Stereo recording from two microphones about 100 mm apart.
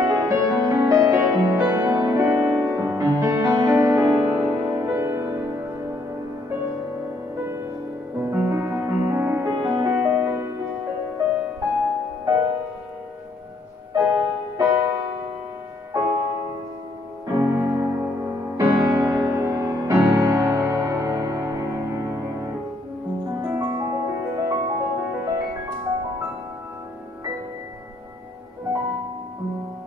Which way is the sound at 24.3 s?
30° right (ahead or behind).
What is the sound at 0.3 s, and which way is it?
Music, 30° right (ahead or behind).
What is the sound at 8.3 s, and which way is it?
Music, 20° right (ahead or behind).